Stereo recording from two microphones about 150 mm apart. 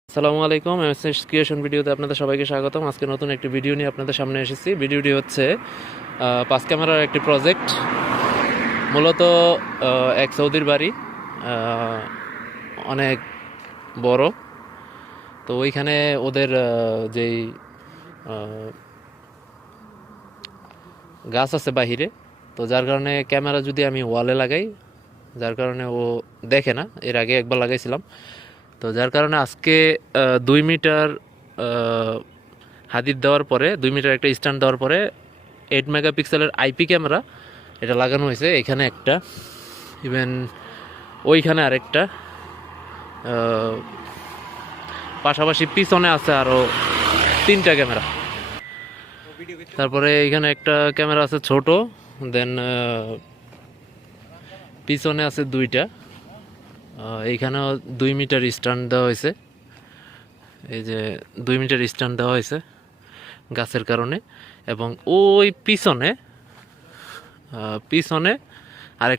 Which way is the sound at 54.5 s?
40° left (ahead or behind).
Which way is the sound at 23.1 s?
20° left (ahead or behind).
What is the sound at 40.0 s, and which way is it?
Speech, 20° left (ahead or behind).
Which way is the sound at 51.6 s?
40° left (ahead or behind).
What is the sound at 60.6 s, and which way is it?
Speech, 15° left (ahead or behind).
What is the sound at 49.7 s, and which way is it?
Speech, 15° left (ahead or behind).